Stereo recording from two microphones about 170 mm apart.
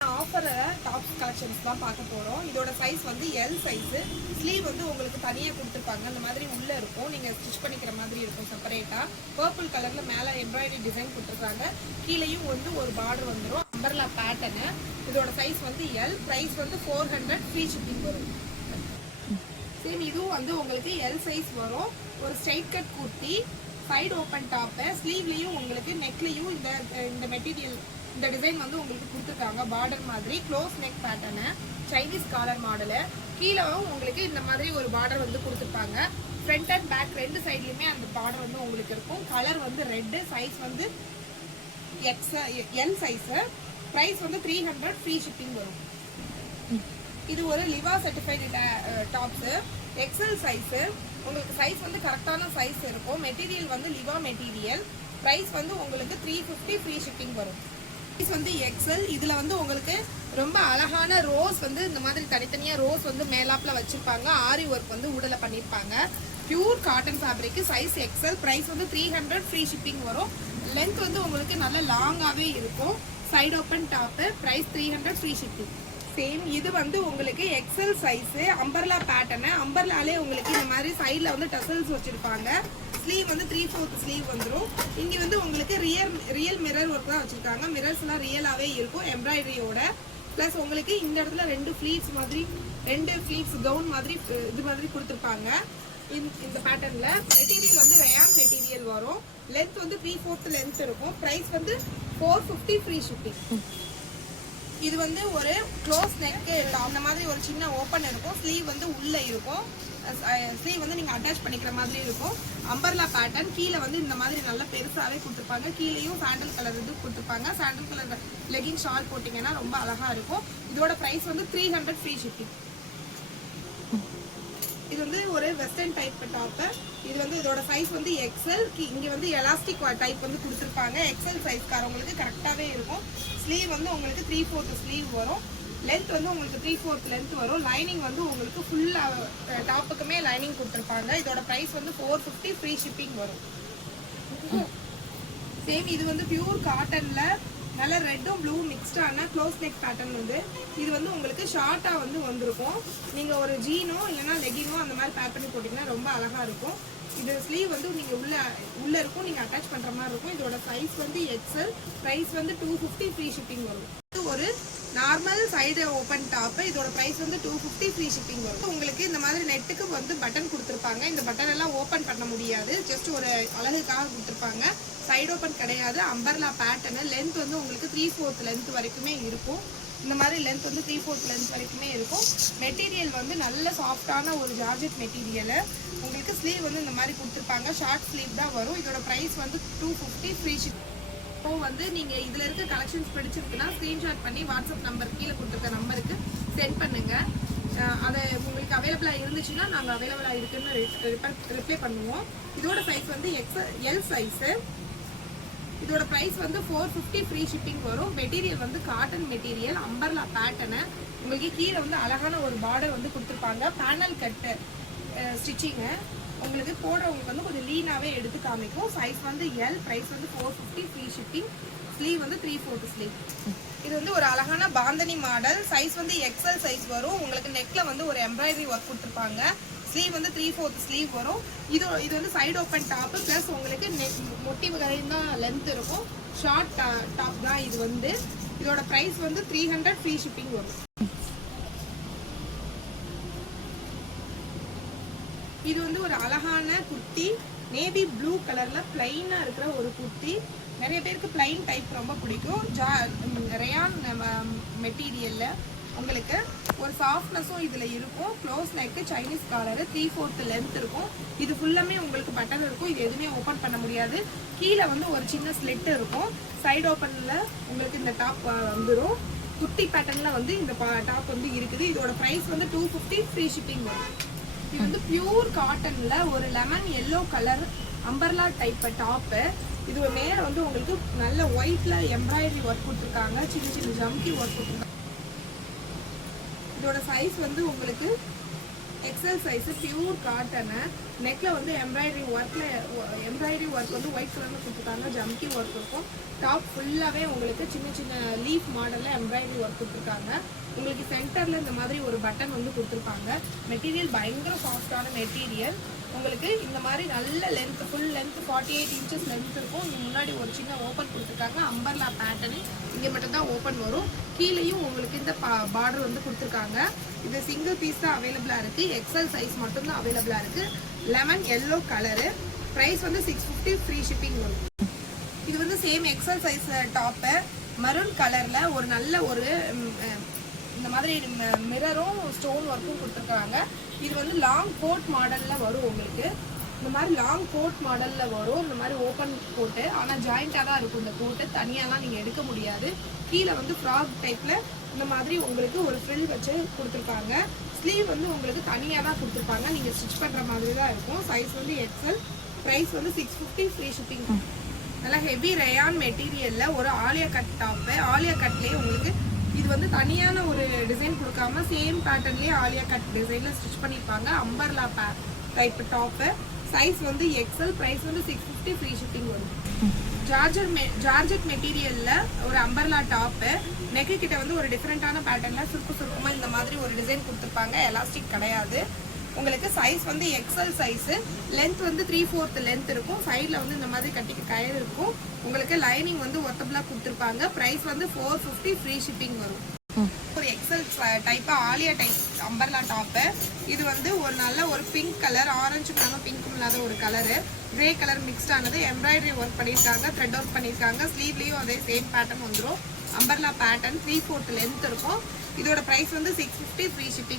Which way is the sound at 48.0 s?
35° right (ahead or behind).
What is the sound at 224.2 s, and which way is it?
A woman's voice, 35° right (ahead or behind).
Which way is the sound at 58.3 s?
35° right (ahead or behind).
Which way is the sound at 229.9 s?
35° right (ahead or behind).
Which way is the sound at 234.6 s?
35° right (ahead or behind).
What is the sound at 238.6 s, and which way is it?
A woman's voice, 35° right (ahead or behind).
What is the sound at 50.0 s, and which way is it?
Speech, 40° right (ahead or behind).